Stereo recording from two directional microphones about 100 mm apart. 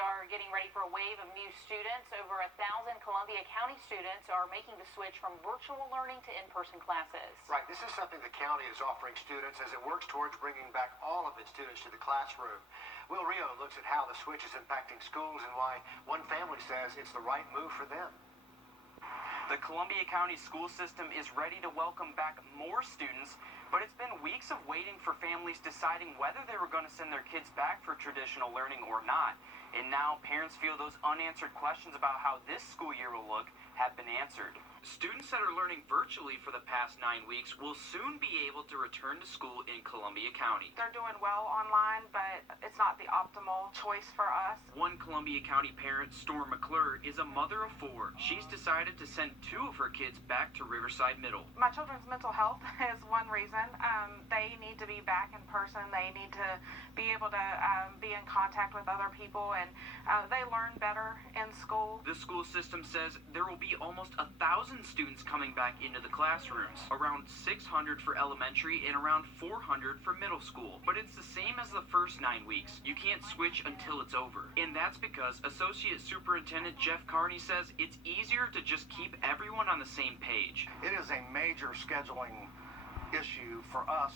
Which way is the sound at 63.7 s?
15° right (ahead or behind).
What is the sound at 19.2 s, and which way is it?
Radio, 25° right (ahead or behind).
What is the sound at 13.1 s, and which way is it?
Speech, 20° right (ahead or behind).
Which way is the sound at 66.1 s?
20° right (ahead or behind).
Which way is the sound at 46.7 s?
35° right (ahead or behind).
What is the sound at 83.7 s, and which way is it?
Speech, 20° right (ahead or behind).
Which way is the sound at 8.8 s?
5° right (ahead or behind).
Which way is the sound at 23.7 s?
25° right (ahead or behind).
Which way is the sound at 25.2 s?
30° right (ahead or behind).